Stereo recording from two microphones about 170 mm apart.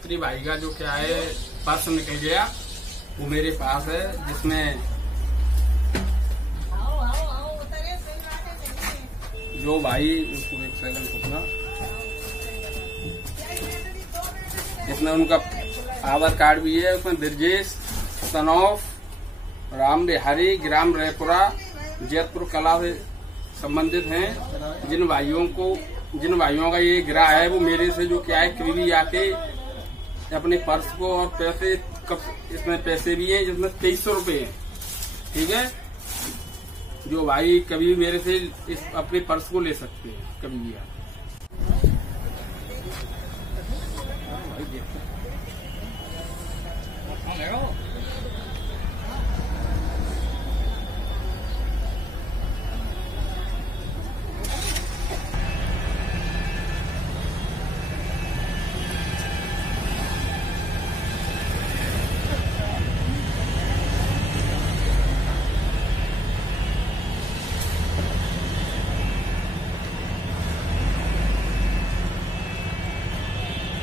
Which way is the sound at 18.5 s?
Centre (ahead or behind).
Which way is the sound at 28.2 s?
10° left (ahead or behind).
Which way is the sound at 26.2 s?
10° left (ahead or behind).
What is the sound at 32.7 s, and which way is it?
A man's voice, 15° left (ahead or behind).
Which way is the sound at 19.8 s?
5° left (ahead or behind).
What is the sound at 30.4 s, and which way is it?
A man's voice, 10° left (ahead or behind).